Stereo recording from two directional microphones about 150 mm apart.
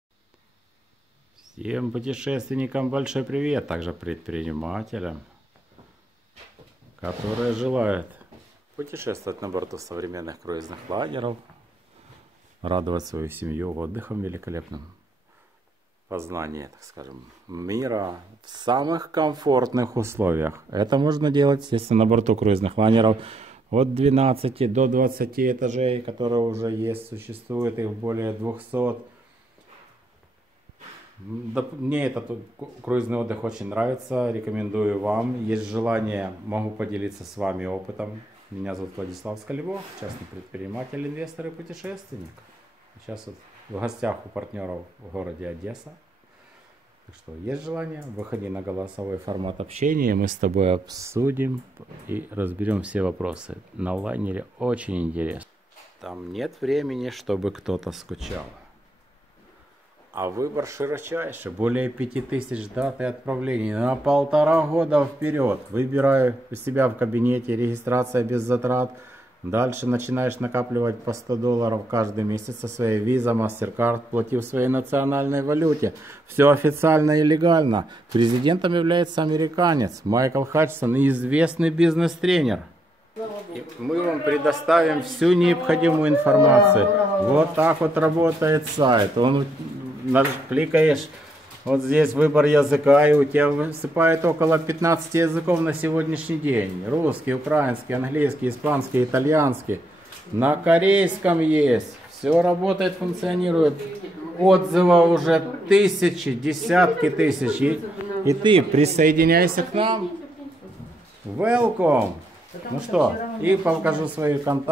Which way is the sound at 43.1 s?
10° right (ahead or behind).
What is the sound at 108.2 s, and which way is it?
A man's voice, 30° right (ahead or behind).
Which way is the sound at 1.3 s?
5° right (ahead or behind).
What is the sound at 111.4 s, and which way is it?
Speech, 10° right (ahead or behind).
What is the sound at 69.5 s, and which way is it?
Speech, 15° right (ahead or behind).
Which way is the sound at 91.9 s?
10° right (ahead or behind).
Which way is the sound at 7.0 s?
5° right (ahead or behind).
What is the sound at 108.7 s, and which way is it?
Speech, 50° right (ahead or behind).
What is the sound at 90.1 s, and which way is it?
Speech, 10° right (ahead or behind).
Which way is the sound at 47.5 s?
5° right (ahead or behind).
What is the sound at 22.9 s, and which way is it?
Speech, 35° right (ahead or behind).